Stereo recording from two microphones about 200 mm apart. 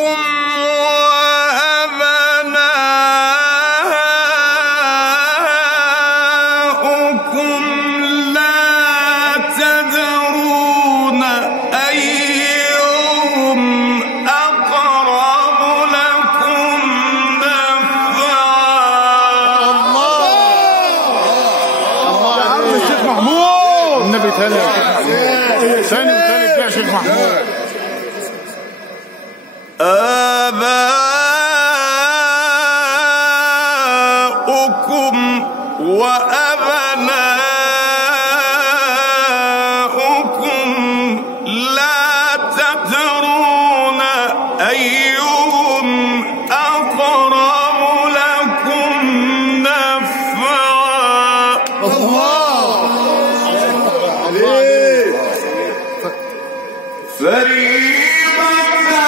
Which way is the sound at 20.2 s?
50° left (ahead or behind).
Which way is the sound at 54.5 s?
45° left (ahead or behind).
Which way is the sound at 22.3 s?
10° left (ahead or behind).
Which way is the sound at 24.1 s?
10° left (ahead or behind).